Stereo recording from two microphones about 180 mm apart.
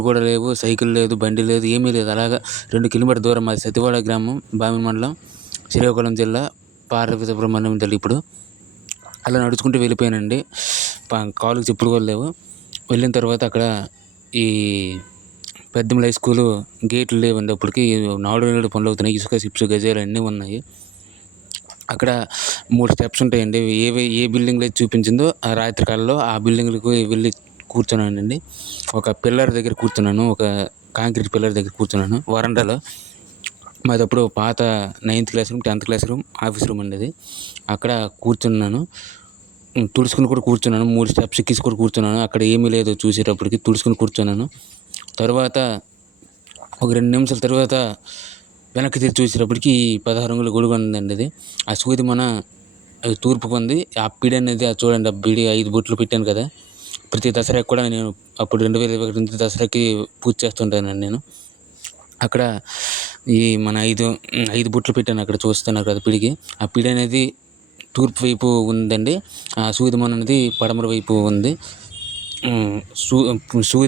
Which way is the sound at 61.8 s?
50° right (ahead or behind).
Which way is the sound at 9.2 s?
55° right (ahead or behind).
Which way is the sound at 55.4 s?
30° right (ahead or behind).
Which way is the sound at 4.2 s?
25° right (ahead or behind).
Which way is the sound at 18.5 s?
45° right (ahead or behind).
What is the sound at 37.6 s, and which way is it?
Speech, 40° right (ahead or behind).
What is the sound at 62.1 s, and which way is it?
Speech, 50° right (ahead or behind).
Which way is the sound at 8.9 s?
45° right (ahead or behind).